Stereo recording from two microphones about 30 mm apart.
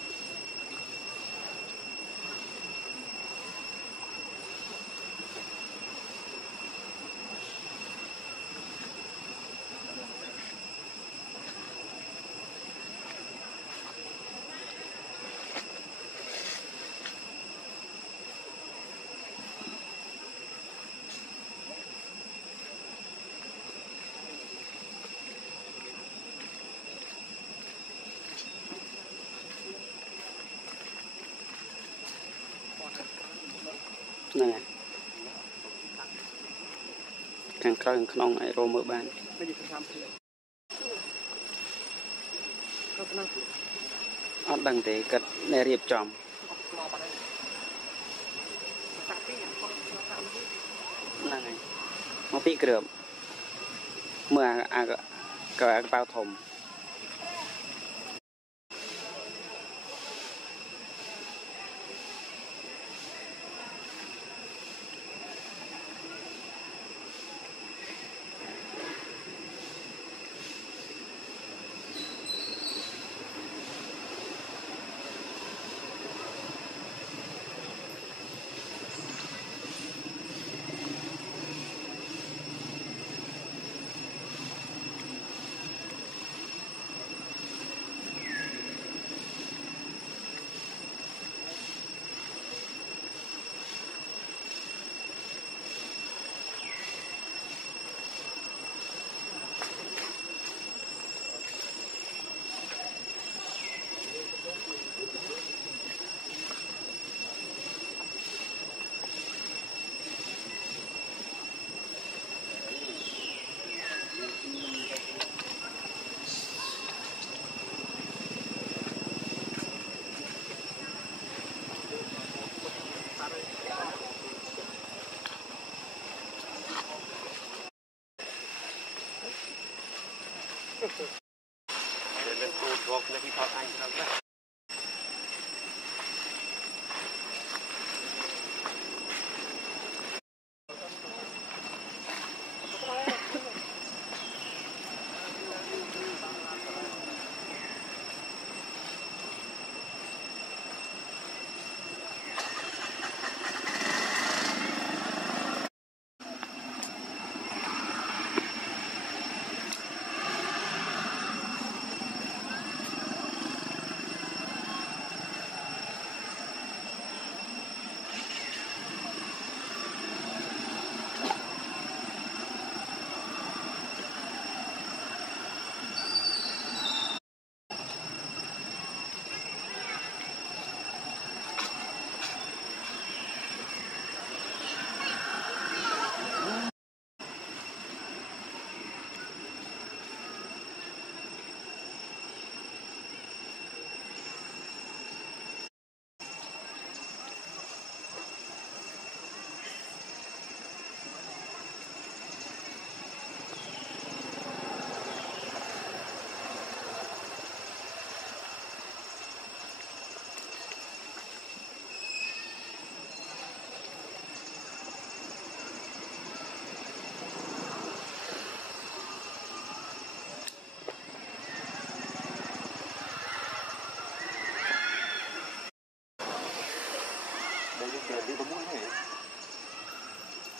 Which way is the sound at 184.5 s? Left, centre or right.
Right.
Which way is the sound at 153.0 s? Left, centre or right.
Centre.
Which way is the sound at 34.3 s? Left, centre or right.
Centre.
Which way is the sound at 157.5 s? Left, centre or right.
Right.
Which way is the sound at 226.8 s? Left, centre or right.
Right.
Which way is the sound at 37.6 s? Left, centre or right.
Centre.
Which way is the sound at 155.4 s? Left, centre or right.
Centre.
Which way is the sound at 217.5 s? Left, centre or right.
Centre.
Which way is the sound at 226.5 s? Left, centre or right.
Right.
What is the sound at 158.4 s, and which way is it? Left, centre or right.
Train, centre.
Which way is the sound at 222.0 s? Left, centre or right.
Centre.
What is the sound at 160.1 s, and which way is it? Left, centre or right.
Vehicle, centre.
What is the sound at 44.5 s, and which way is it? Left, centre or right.
Speech, centre.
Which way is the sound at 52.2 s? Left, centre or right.
Centre.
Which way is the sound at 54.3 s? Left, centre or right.
Centre.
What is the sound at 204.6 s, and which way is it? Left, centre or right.
Vehicle, centre.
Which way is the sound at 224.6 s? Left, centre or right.
Right.